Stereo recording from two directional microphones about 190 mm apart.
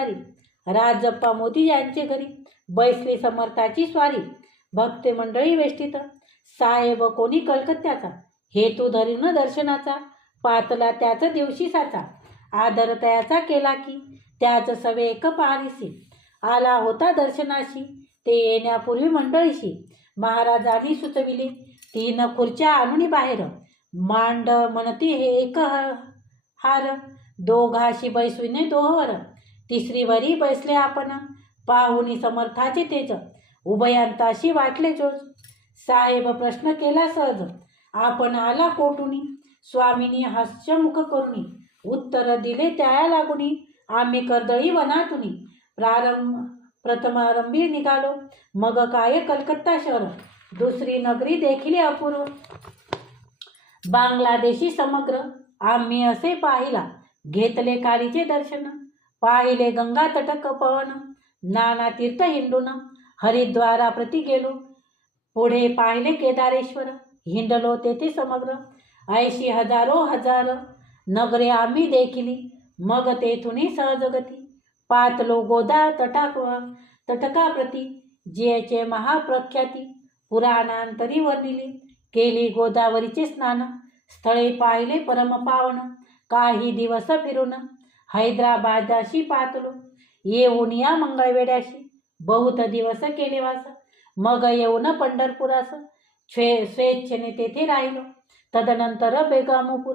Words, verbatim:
राजप्पा मोदी यांचे घरी बैसले समर्थाची स्वारी, भक्त मंडळी वेष्टीत साहेब कोणी कलकत्त्याचा, हेतू धरून दर्शनाचा पातला त्याच दिवशी साचा, आदर तयाचा केला की त्याच सवे एक पारिसी, आला होता दर्शनाशी ते येण्यापूर्वी मंडळीशी, महाराजांनी सुचविले तीन खुर्च्या आणून बाहेर, मांड म्हणती हे एक हार, दोघाशी बैसविने दोहर, तिसरी वरी बैसले आपण, पाहुणी समर्थाचे तेज, उभयांताशी वाटले जोज, साहेब प्रश्न केला सहज, आपण आला कोटुनी, स्वामीनी हास्यमुख करुणी, उत्तर दिले त्या लागुनी, आम्ही कर्दळी वनातुनी, प्रारंभ प्रथमारंभी निघालो, मग काय कलकत्ता शहर, दुसरी नगरी देखील अपूर्व, बांगलादेशी समग्र, आम्ही असे पाहिला, घेतले कालीचे दर्शन, पाहिले गंगा तटक पवन, नाना तीर्थ हिंडून, हरिद्वारा प्रति गेलो, पुढे पाहिले केदारेश्वर, हिंडलो तेथे समग्र, ऐंशी हजारो हजार नगरे आम्ही देखिली, मग तेथुनी सहजगती, पातलो गोदा तटाक तटकाप्रती, ज्याचे महाप्रख्याती, पुराणांतरी वर्णिले, केली गोदावरीचे स्नान, स्थळे पाहिले परमपावन, काही दिवस फिरून हैदराबादाशी पातलो, येऊन या मंगळवेड्याशी, बहुत दिवस केले वास, मग येऊन पंढरपुरास, स्वे स्वेच्छेने तेथे राहिलो, तदनंतर बेगामपूर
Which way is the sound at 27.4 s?
20° left (ahead or behind).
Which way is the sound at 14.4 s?
25° left (ahead or behind).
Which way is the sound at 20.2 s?
20° left (ahead or behind).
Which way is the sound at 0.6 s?
30° left (ahead or behind).